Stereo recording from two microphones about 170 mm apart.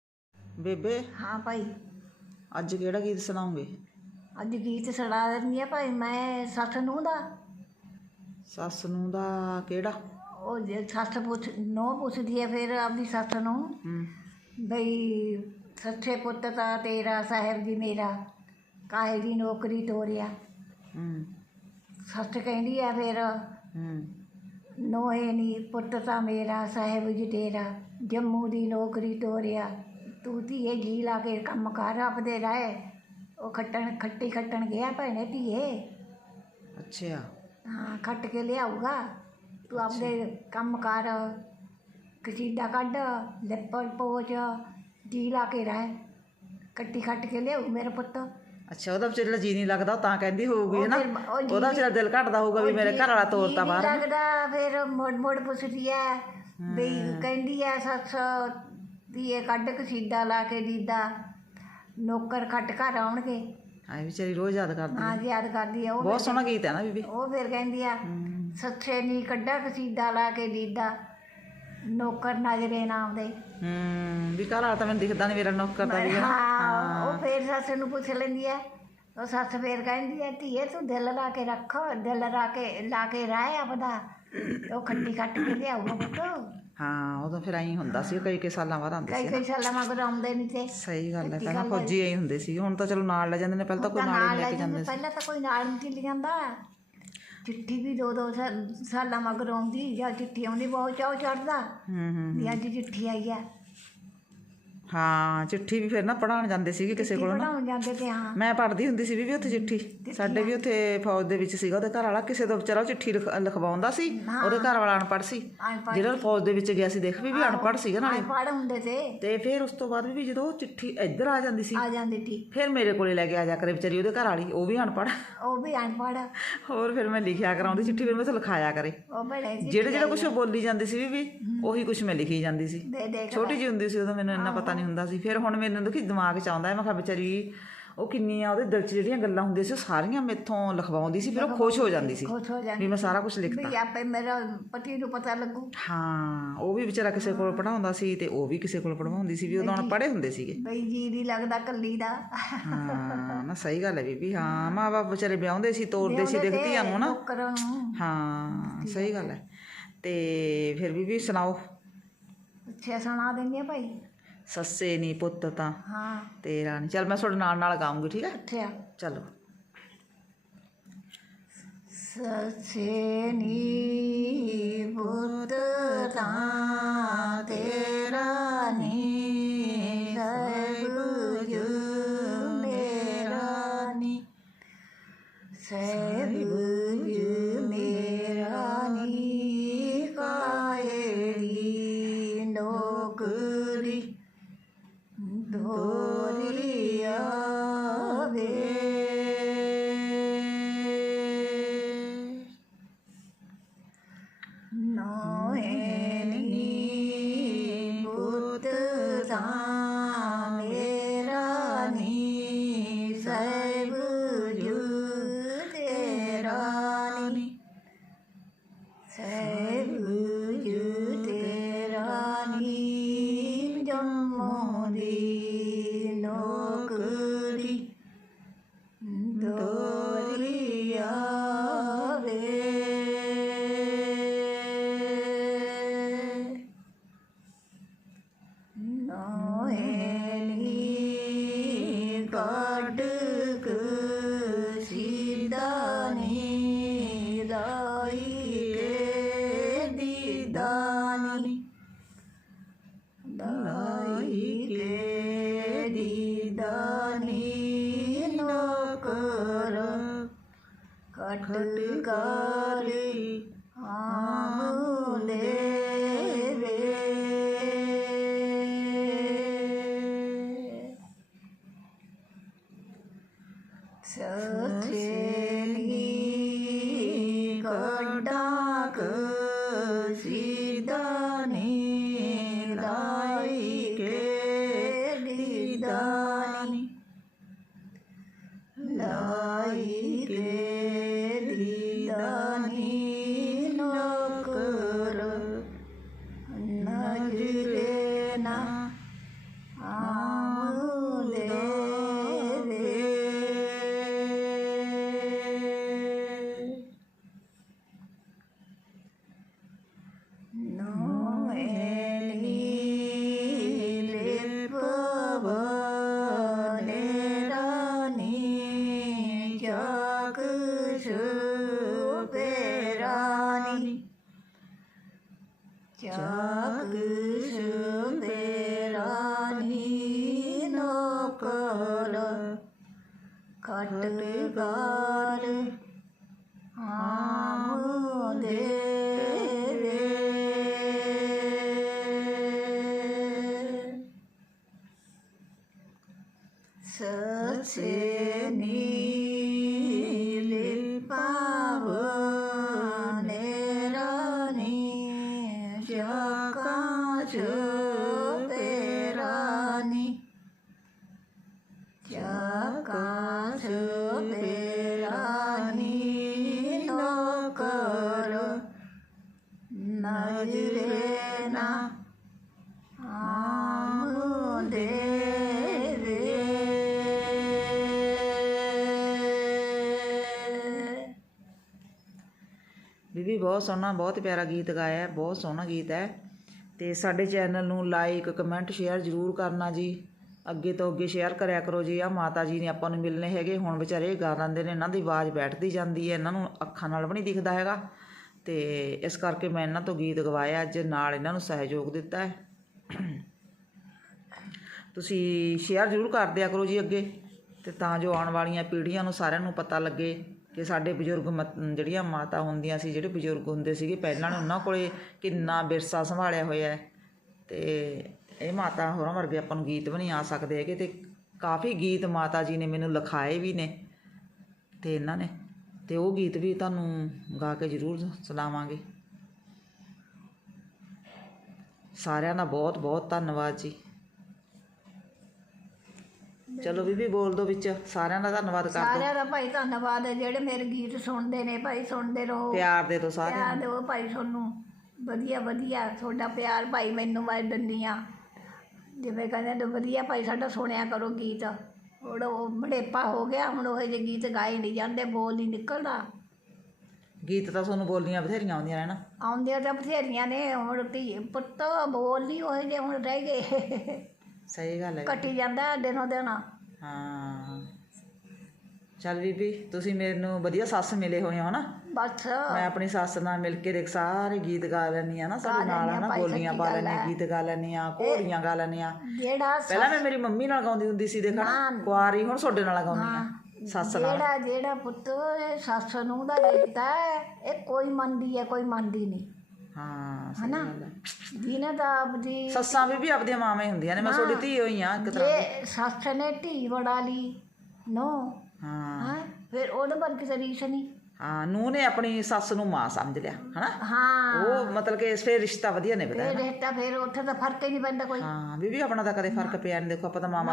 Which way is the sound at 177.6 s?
5° right (ahead or behind).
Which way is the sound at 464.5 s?
Centre (ahead or behind).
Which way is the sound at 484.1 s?
25° right (ahead or behind).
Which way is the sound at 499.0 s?
25° right (ahead or behind).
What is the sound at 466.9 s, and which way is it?
Speech, centre (ahead or behind).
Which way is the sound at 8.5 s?
Centre (ahead or behind).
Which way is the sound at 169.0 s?
Centre (ahead or behind).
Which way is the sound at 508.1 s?
Centre (ahead or behind).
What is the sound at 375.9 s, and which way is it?
Music, 10° right (ahead or behind).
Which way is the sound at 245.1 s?
5° right (ahead or behind).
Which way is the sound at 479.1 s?
25° right (ahead or behind).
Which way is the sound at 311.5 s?
10° right (ahead or behind).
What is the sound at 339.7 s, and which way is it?
Chant, 10° right (ahead or behind).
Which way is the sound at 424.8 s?
Centre (ahead or behind).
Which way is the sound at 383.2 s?
5° right (ahead or behind).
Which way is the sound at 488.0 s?
25° right (ahead or behind).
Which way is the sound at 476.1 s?
25° right (ahead or behind).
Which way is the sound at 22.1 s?
20° right (ahead or behind).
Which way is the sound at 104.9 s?
5° right (ahead or behind).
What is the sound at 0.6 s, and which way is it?
A woman's voice, centre (ahead or behind).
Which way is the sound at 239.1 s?
5° right (ahead or behind).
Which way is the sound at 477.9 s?
25° right (ahead or behind).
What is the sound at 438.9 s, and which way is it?
A woman's voice, 20° right (ahead or behind).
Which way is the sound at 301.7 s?
15° right (ahead or behind).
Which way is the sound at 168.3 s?
25° right (ahead or behind).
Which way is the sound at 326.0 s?
10° right (ahead or behind).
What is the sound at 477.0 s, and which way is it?
Speech, centre (ahead or behind).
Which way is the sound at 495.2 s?
25° right (ahead or behind).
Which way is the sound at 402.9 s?
Centre (ahead or behind).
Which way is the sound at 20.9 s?
5° left (ahead or behind).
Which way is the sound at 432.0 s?
Centre (ahead or behind).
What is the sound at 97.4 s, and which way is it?
A woman's voice, 15° right (ahead or behind).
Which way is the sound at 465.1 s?
30° right (ahead or behind).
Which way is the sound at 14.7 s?
25° right (ahead or behind).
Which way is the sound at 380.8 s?
25° right (ahead or behind).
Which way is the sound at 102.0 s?
Centre (ahead or behind).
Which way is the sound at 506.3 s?
25° right (ahead or behind).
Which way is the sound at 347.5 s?
10° right (ahead or behind).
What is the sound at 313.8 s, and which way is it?
Music, 10° right (ahead or behind).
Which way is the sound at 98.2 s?
15° right (ahead or behind).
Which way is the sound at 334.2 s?
10° right (ahead or behind).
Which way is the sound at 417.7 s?
5° right (ahead or behind).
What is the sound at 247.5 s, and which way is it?
Music, 5° right (ahead or behind).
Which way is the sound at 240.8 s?
10° right (ahead or behind).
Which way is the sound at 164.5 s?
5° right (ahead or behind).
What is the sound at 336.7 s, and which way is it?
Mantra, 5° right (ahead or behind).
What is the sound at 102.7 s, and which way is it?
A woman's voice, 15° right (ahead or behind).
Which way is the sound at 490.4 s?
25° right (ahead or behind).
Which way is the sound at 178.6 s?
20° right (ahead or behind).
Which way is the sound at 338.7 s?
10° right (ahead or behind).